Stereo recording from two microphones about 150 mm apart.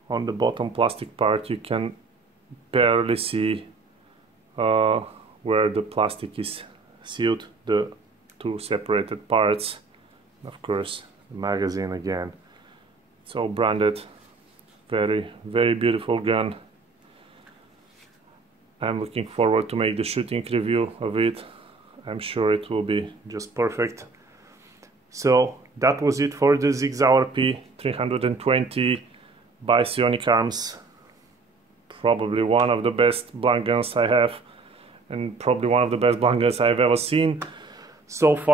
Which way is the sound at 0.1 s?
30° right (ahead or behind).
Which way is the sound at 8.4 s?
40° right (ahead or behind).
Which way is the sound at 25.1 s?
20° right (ahead or behind).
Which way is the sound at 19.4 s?
40° right (ahead or behind).